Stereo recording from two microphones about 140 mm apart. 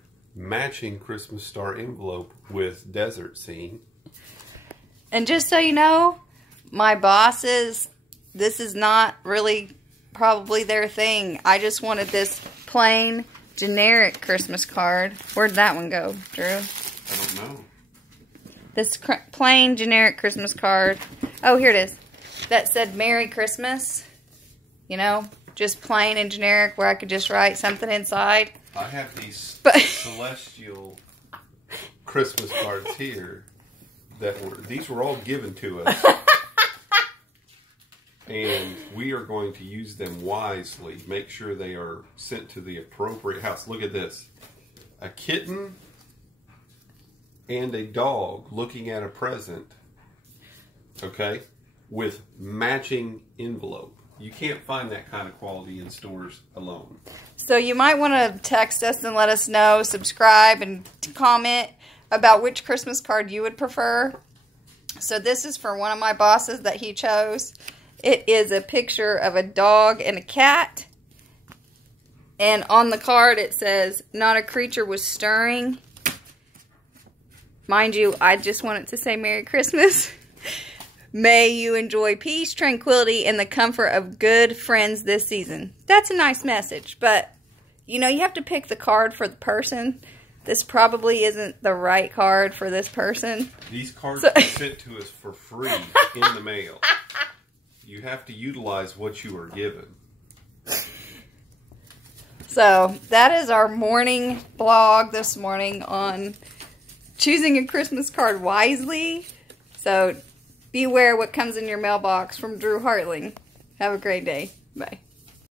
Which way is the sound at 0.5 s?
10° right (ahead or behind).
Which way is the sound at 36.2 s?
15° right (ahead or behind).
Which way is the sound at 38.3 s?
15° right (ahead or behind).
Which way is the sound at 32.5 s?
20° right (ahead or behind).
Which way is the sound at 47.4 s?
5° right (ahead or behind).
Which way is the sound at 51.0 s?
10° right (ahead or behind).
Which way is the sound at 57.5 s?
10° right (ahead or behind).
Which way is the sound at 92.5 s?
10° right (ahead or behind).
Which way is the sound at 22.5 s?
10° right (ahead or behind).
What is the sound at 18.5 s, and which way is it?
A woman's voice, 10° left (ahead or behind).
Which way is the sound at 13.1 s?
25° left (ahead or behind).